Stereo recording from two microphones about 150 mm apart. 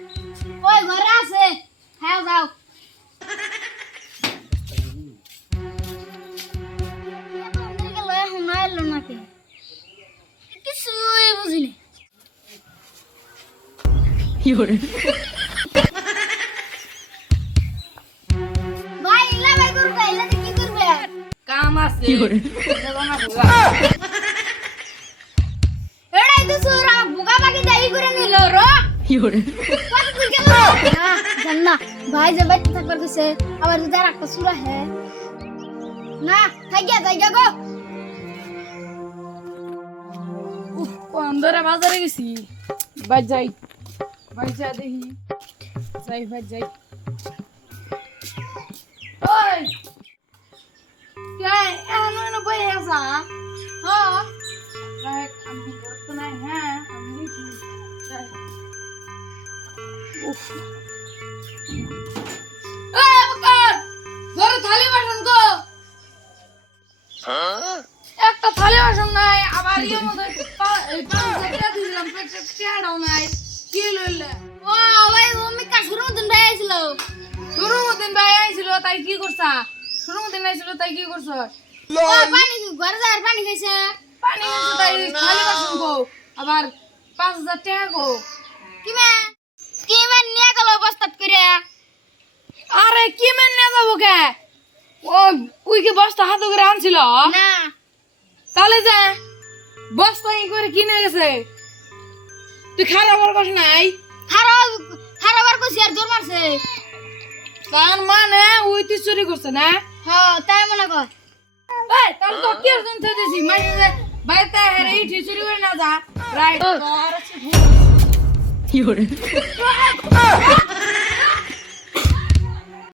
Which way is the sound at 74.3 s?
10° right (ahead or behind).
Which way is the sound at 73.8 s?
10° left (ahead or behind).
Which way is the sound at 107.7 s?
25° right (ahead or behind).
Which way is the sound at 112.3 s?
Centre (ahead or behind).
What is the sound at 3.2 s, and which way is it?
Laughter, centre (ahead or behind).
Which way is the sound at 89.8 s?
Centre (ahead or behind).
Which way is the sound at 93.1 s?
5° right (ahead or behind).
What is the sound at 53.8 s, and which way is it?
Music, 25° right (ahead or behind).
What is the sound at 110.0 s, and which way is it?
Child singing, 50° left (ahead or behind).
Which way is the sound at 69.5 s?
10° left (ahead or behind).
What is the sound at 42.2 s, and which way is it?
Speech, 5° right (ahead or behind).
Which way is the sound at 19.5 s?
15° right (ahead or behind).